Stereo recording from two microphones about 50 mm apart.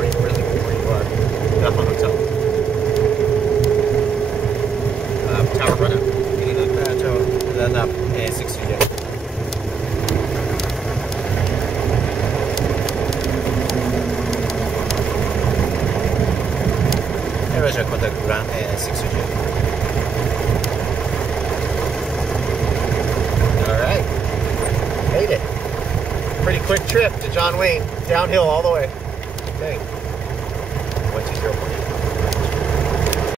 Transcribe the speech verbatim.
really cool you are. Napa Hotel. Um, Tower Runner. Ini tu. Ah, Tower. Dan up A sixty dia. Ini macam kota Grand A sixty dia. Alright. Made it. Pretty quick trip to John Wayne. Downhill all the way. Dang. one two zero point eight.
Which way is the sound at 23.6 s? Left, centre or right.
Centre.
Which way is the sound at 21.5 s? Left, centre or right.
Centre.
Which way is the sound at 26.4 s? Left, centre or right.
Centre.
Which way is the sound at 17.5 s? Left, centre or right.
Centre.